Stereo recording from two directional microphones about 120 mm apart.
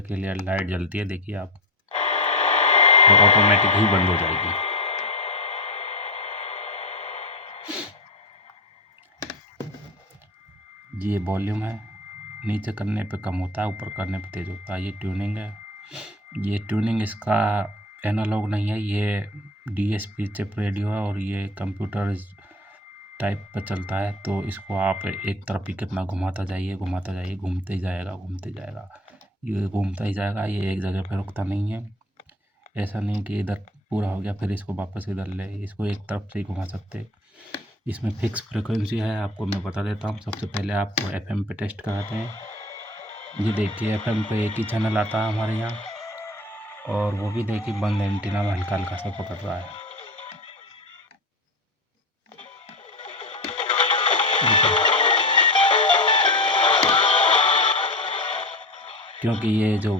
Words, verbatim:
के लिए लाइट जलती है, देखिए आप, वो ऑटोमेटिक ही बंद हो जाएगी। ये वॉल्यूम है, नीचे करने पे कम होता है, ऊपर करने पे तेज़ होता है। ये ट्यूनिंग है, ये ट्यूनिंग इसका एनालॉग नहीं है, ये डीएसपी चिप रेडियो है और ये कंप्यूटर टाइप पर चलता है। तो इसको आप एक तरफ ही कितना घुमाता जाइए घुमाता जाइए घूमते ही जाएगा घूमते जाएगा ये घूमता ही जाएगा, ये एक जगह पे रुकता नहीं है। ऐसा नहीं कि इधर पूरा हो गया फिर इसको वापस इधर ले, इसको एक तरफ से ही घुमा सकते। इसमें फिक्स फ्रिक्वेंसी है, आपको मैं बता देता हूँ। सबसे पहले आपको एफएम पे टेस्ट कराते हैं। ये देखिए एफएम पे एक ही चैनल आता है हमारे यहाँ, और वो भी देखिए बंद एंटीना में हल्का हल्का सा पकड़ रहा है। क्योंकि ये जो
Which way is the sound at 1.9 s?
55° left (ahead or behind).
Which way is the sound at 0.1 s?
10° right (ahead or behind).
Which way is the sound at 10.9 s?
15° right (ahead or behind).